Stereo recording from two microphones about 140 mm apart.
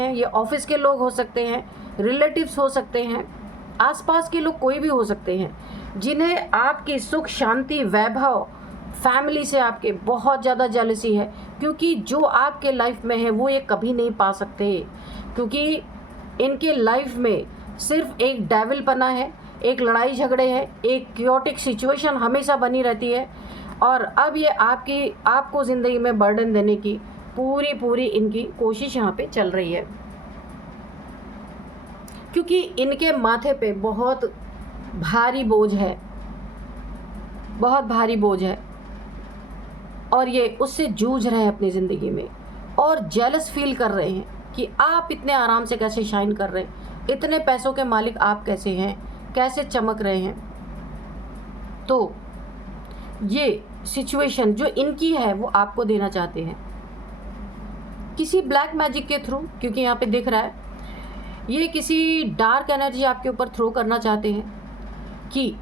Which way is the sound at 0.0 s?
35° right (ahead or behind).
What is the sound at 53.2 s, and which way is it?
A woman's voice, 40° right (ahead or behind).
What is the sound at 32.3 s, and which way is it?
Speech, 50° right (ahead or behind).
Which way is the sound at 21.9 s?
30° right (ahead or behind).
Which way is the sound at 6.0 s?
25° right (ahead or behind).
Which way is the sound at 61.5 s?
40° right (ahead or behind).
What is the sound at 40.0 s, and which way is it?
A woman's voice, 45° right (ahead or behind).